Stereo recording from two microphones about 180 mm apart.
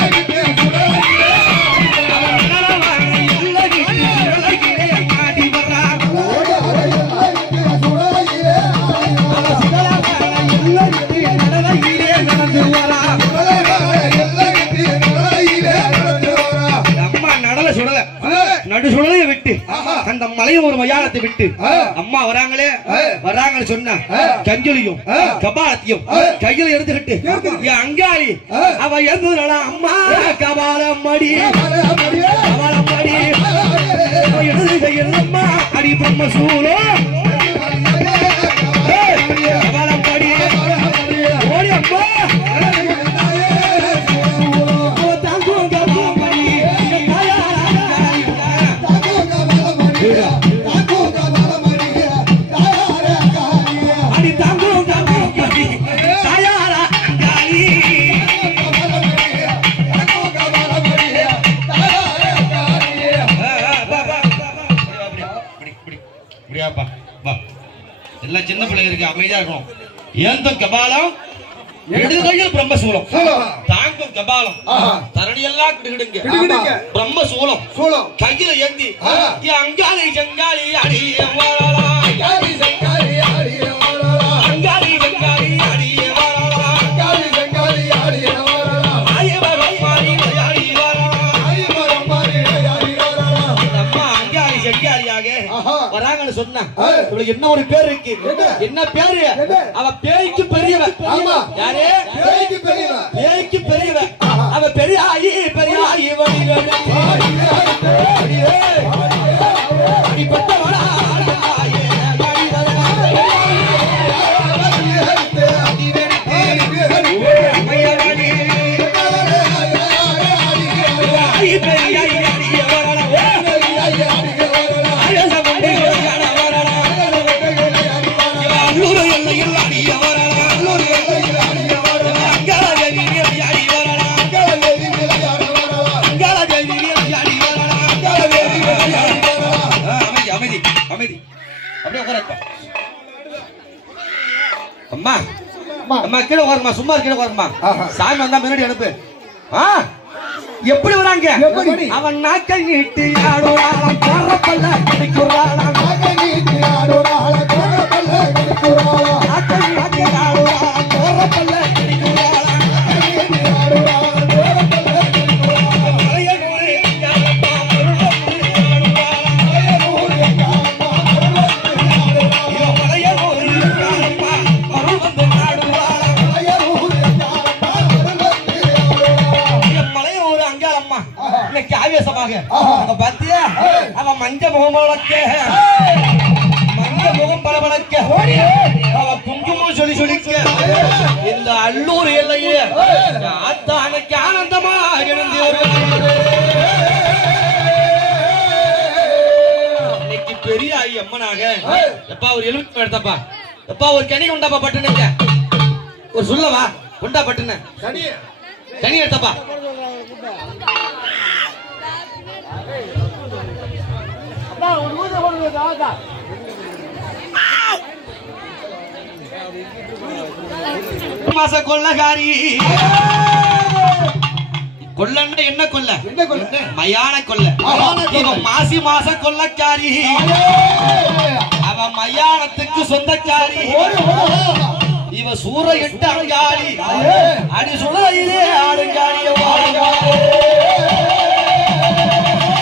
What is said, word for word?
நடுசுழலைய விட்டு அந்த மலையும் ஒரு மயானத்தை விட்டு அம்மா வராங்களே வராங்கன்னு சொன்னா கஞ்சலியும் கபாலத்தையும் கையில எடுத்துக்கிட்டு என் அங்காளி அவ எழுந்துடா அம்மா கபாலம் மடி கபாலம் மடி எழுது கையில் அம்மா அடி பிரம்ம சூழோ கபாலம் மடி ஓடி அம்மா எல்லாம் சின்ன பிள்ளைங்க இருக்கு அமைதியா இருக்கணும். ஏந்தும் கபாலம் எடுகையில் பிரம்மசூலம் தாங்கும் கபாலம் தரணியெல்லாம் கிடுகிடுங்க பிரம்மசூலம் கையில ஏந்தி அங்காளி செங்காளி அடி அங்காளி செங்காளி அடி அங்காளி செங்காளி அடி அங்காளி செங்காளி அடி ஆயவரம் மாறி அடி ஆயவரம் மாறி அடி அம்மா அங்காளி செங்காளியாக வராங்கன்னு சொன்னா இவளுக்கு என்ன ஒரு பேர் இருக்கு என்ன பேரு அவ பேய்க்கு பெரியவ யாரு பேய்க்கு பெரியவ பேய்க்கு பெரியவ அவ பெரியாயி பெரியாயி வடிகளே அடி பட்டவளா ஆயே அடி வரா அடி வெட்டி மையவாடி அடி பெரியாயி அடி வரா பெரியாயி அடி வரா ஆயே சமண்டி வரா வரா அல்லூர் எல்லையில் அடி வரா அல்லூர் எல்லையில் அடி வரா அங்காள தேவி அடி வரா அங்காள தேவி அடி வரா அங்காள தேவி அடி வரா அங்காள தேவி அடி வரா அமைதி அமைதி அமைதி அப்படியே உட்காரப்பா அம்மா அம்மா கீழே உட்காருமா சும்மா கீழே உட்காருமா சாமி வந்தா முன்னாடி அனுப்பு ஆ எப்படி வராங்க அவன் நாக்கை நீட்டி ஆடுறான் பரப்பல்ல கிடைக்குறான் நாக்கை நீட்டி ஆடுறான் பரப்பல்ல கிடைக்குறான் நாக்கை நீட்டி ஆடுறான் பரப்பல்ல கிடைக்குறான் நாக்கை நீட்டி ஆடுறான் பரப்பல்ல கிடைக்குறான் மலையனூர் எங்கப்பா மலையனூர் எங்கப்பா மலையனூர் எங்கப்பா அருள் வந்து ஆடுறான் மலையனூர் எங்கப்பா அருள் வந்து ஆடுறான் மலையனூர் அங்காளம்மா இன்னைக்கு ஆவேசமாக பாத்தியா அவன் மஞ்ச முகமோளக்க மஞ்ச முகம் பலபலக்க அவ குங்குமம் சொல்லி சொல்லிக்க இந்த அல்லூர் எல்லையே ஆத்தா அன்னைக்கு ஆனந்தமா இன்னைக்கு பெரிய ஆயி அம்மனாக எப்பா ஒரு எலுமிச்சை எடுத்தப்பா எப்பா ஒரு கனி உண்டாப்பா பட்டுனுங்க ஒரு சொல்லவா உண்டா பட்டுன கனி எடுத்தப்பா மாச கொள்ளகாரி கொள்ளன்னா என்ன கொல்ல என்ன கொல்ல மயான கொல்ல இவன் மாசி மாச கொள்ளக்காரி அவன் மயானத்துக்கு சொந்தக்காரி இவ சூற எட்டு அங்காளி அடி சுழையிலே ஆடுங்காளிய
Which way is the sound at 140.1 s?
55° left (ahead or behind).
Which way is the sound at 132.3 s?
30° left (ahead or behind).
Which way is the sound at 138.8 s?
55° left (ahead or behind).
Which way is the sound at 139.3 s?
35° left (ahead or behind).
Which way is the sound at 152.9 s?
15° left (ahead or behind).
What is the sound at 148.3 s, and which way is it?
Music, 15° left (ahead or behind).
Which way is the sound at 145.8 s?
15° left (ahead or behind).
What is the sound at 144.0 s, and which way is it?
Pig, 35° left (ahead or behind).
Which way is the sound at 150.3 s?
10° left (ahead or behind).